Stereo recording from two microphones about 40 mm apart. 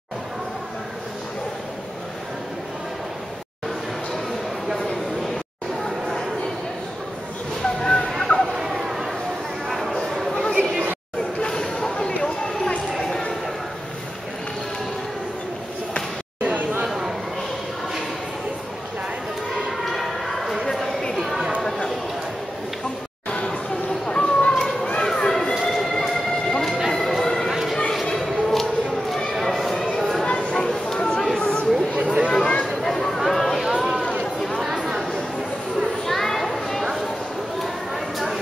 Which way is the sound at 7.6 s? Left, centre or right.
Centre.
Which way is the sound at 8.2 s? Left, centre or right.
Centre.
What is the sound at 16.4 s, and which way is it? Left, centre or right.
Chatter, right.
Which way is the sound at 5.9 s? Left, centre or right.
Centre.